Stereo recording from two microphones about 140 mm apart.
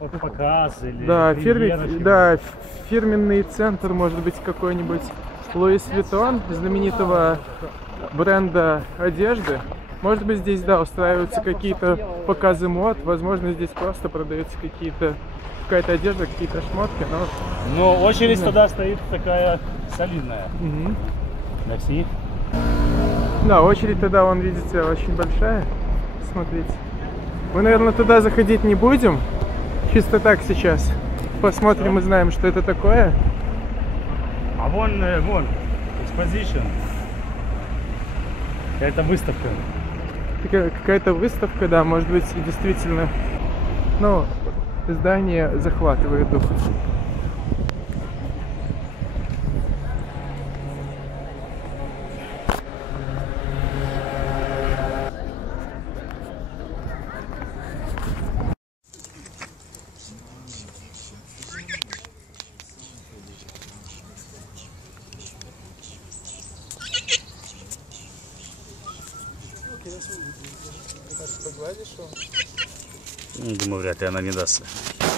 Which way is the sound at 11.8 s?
35° right (ahead or behind).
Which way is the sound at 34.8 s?
10° right (ahead or behind).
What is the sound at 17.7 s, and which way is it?
Speech, 55° left (ahead or behind).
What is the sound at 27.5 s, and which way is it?
Speech, 5° left (ahead or behind).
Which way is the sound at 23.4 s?
30° right (ahead or behind).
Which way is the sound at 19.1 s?
50° left (ahead or behind).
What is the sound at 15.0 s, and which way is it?
Speech, 50° right (ahead or behind).